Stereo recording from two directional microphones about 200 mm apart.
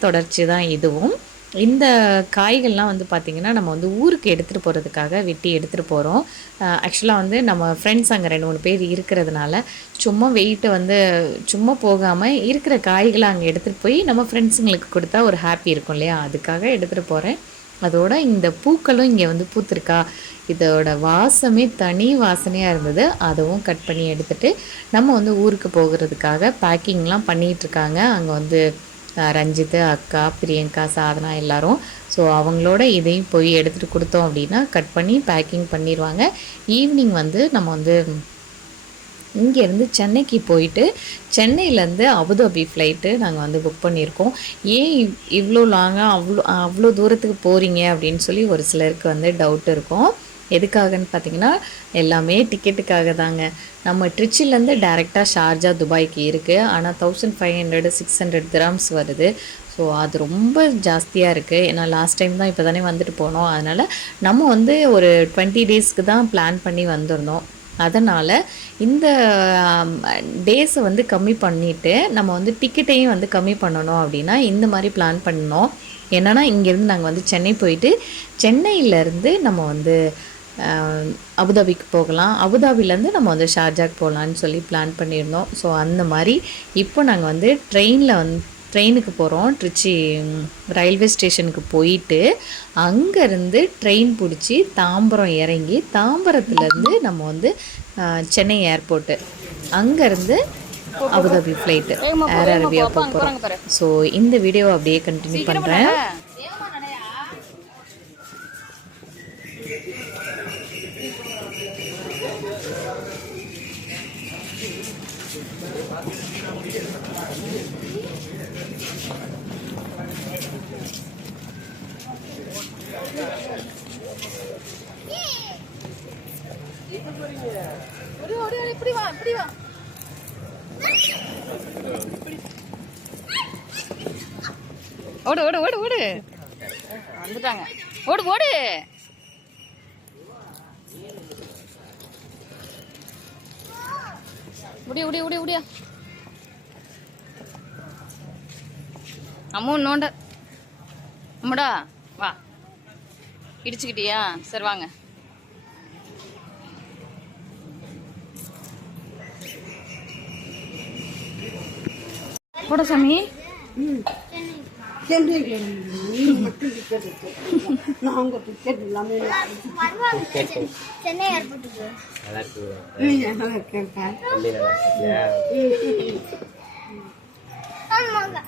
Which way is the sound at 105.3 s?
5° left (ahead or behind).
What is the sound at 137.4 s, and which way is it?
Speech, 10° right (ahead or behind).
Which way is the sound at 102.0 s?
20° right (ahead or behind).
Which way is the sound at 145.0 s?
20° left (ahead or behind).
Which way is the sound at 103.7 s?
45° right (ahead or behind).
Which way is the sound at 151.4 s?
Centre (ahead or behind).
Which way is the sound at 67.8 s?
45° right (ahead or behind).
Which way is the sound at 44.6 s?
45° right (ahead or behind).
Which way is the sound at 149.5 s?
Centre (ahead or behind).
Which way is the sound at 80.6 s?
45° right (ahead or behind).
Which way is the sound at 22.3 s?
45° right (ahead or behind).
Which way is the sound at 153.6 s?
Centre (ahead or behind).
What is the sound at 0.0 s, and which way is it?
Speech, 45° right (ahead or behind).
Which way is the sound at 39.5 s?
50° right (ahead or behind).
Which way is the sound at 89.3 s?
45° right (ahead or behind).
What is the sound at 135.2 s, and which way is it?
Speech, centre (ahead or behind).